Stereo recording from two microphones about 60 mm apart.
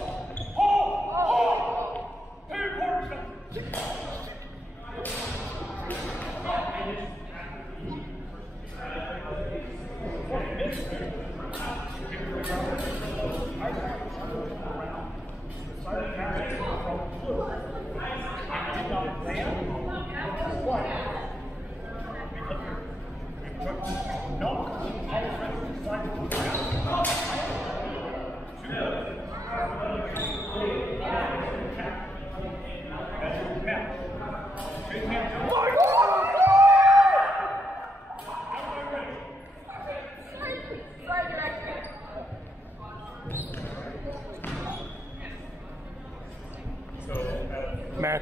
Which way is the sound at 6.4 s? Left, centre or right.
Centre.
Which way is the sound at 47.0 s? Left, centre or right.
Left.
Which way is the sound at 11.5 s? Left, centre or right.
Centre.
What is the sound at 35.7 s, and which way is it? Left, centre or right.
Basketball bounce, right.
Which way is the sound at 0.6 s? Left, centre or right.
Centre.